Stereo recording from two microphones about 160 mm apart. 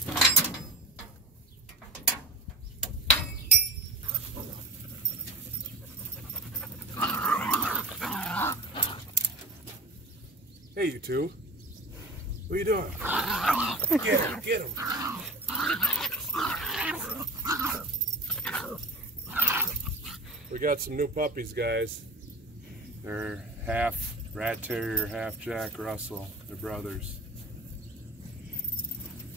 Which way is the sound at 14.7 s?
20° right (ahead or behind).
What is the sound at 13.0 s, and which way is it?
Dog, centre (ahead or behind).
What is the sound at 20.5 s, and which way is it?
Speech, 60° right (ahead or behind).